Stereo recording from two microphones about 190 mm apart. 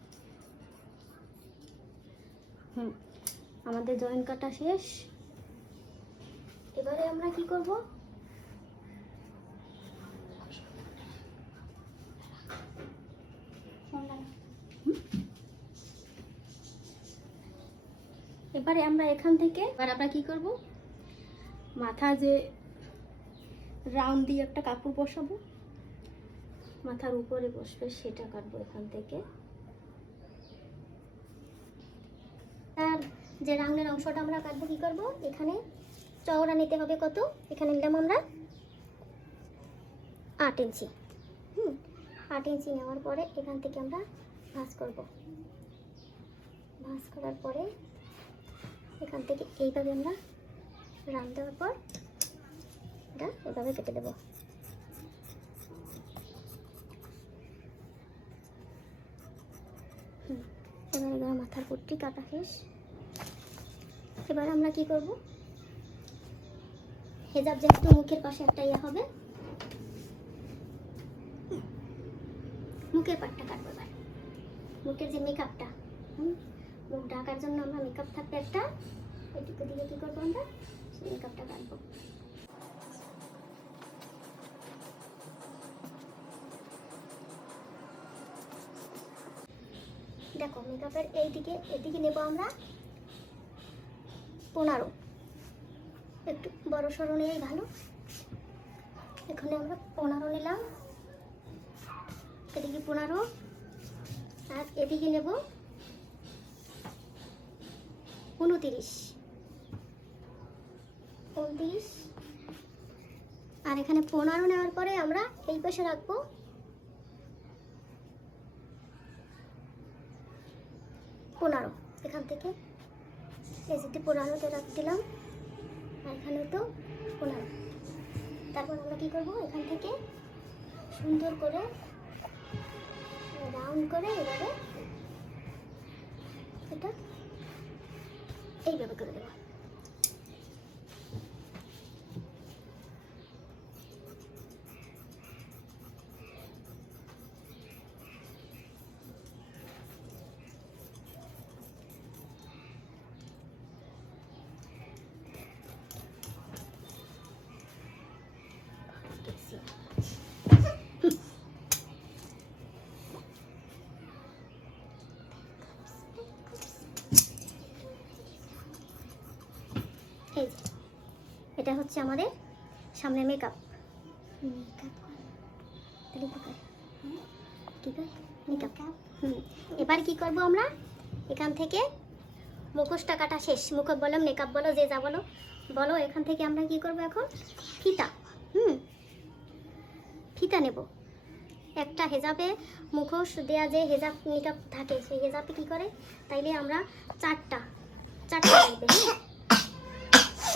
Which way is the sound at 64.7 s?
15° left (ahead or behind).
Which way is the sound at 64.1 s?
5° right (ahead or behind).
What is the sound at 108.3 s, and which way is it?
A woman's voice, centre (ahead or behind).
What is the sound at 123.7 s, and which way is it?
A child's voice, centre (ahead or behind).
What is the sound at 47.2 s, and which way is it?
A child's voice, 5° right (ahead or behind).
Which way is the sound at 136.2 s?
Centre (ahead or behind).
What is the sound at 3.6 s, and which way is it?
A woman's voice, 5° right (ahead or behind).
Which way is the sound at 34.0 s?
Centre (ahead or behind).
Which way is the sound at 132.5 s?
Centre (ahead or behind).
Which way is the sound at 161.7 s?
Centre (ahead or behind).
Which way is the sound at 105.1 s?
5° left (ahead or behind).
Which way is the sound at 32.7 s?
15° left (ahead or behind).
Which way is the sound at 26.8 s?
5° right (ahead or behind).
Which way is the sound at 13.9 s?
50° left (ahead or behind).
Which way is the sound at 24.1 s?
5° right (ahead or behind).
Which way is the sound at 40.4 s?
15° left (ahead or behind).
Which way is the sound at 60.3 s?
Centre (ahead or behind).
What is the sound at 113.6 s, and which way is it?
A child's voice, centre (ahead or behind).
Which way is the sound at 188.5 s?
5° right (ahead or behind).